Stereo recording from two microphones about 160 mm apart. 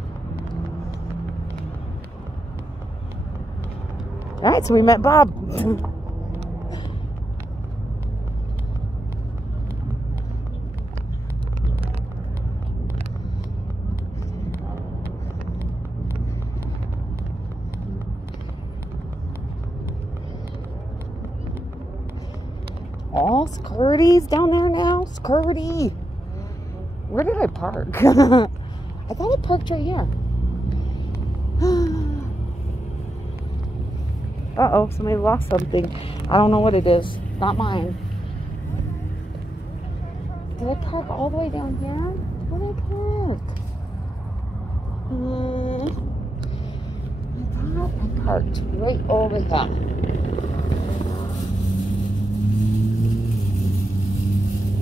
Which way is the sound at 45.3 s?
30° left (ahead or behind).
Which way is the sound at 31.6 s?
20° left (ahead or behind).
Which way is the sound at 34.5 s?
20° left (ahead or behind).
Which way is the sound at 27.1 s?
10° left (ahead or behind).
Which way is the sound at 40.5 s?
30° left (ahead or behind).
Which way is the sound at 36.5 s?
35° left (ahead or behind).